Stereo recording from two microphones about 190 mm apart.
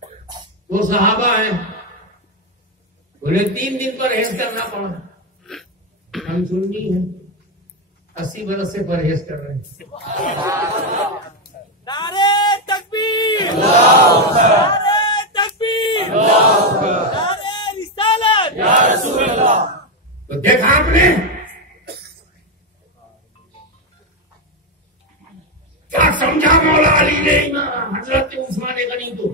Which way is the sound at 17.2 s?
25° left (ahead or behind).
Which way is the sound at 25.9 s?
45° right (ahead or behind).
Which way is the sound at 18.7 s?
40° right (ahead or behind).